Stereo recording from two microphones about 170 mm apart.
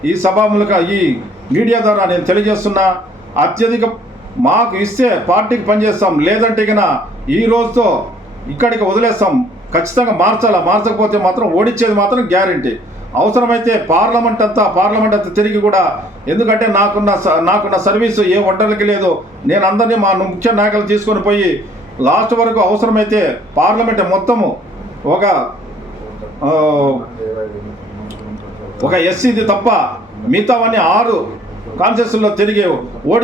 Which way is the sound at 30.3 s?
15° right (ahead or behind).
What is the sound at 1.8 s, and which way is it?
A man's voice, 15° right (ahead or behind).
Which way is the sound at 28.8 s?
15° right (ahead or behind).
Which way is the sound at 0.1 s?
15° right (ahead or behind).